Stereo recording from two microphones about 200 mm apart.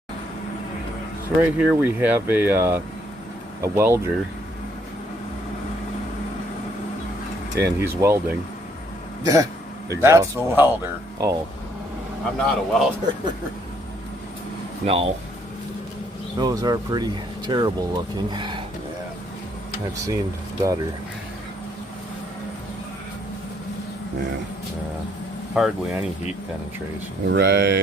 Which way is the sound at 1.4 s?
10° right (ahead or behind).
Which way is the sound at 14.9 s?
30° right (ahead or behind).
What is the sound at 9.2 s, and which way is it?
Speech, 15° right (ahead or behind).